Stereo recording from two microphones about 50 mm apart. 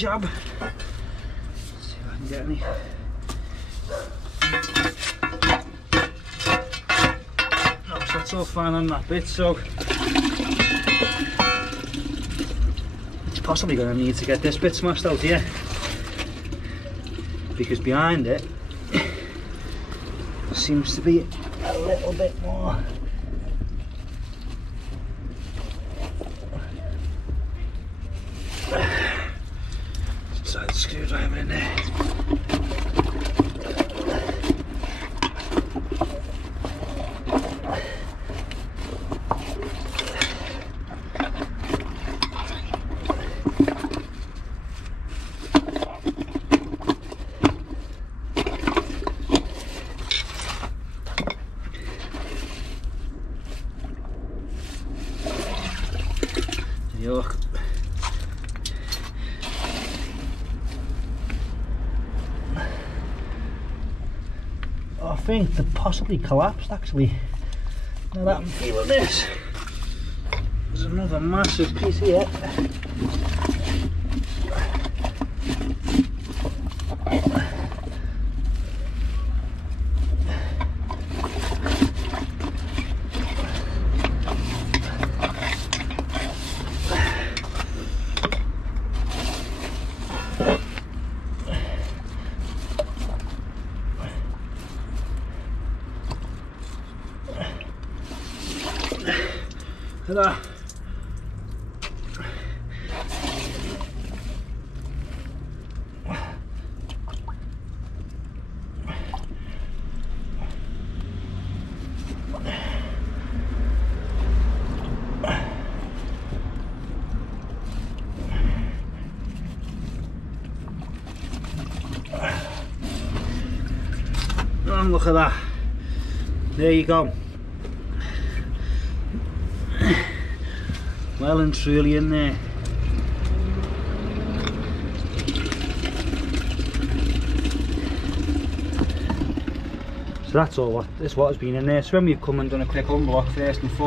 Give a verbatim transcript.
job. See if I can get any. Oh, so that's all fine on that bit, so it's possibly going to need to get this bit smashed out here, because behind it seems to be a little bit more. Inside the screwdriver in there. Look. I think they possibly collapsed actually. Now that I'm feeling this, there's another massive piece here. Ta-da. And look at that. There you go. Well and truly in there. So that's all what this what has been in there. So when we've come and done a quick unblock first and foremost.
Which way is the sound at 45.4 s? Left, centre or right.
Centre.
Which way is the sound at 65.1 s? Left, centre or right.
Centre.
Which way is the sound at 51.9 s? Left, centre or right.
Centre.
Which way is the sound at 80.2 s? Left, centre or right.
Centre.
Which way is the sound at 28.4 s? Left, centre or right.
Centre.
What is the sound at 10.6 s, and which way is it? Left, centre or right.
Music, right.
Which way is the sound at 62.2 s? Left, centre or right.
Centre.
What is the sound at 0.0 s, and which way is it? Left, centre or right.
Speech, centre.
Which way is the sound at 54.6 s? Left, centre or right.
Centre.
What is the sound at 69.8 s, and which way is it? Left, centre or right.
Dishes, right.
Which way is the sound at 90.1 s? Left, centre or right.
Right.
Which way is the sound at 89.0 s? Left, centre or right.
Centre.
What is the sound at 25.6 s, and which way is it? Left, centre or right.
Boat, centre.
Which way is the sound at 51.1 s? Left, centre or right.
Right.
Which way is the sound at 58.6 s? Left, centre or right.
Centre.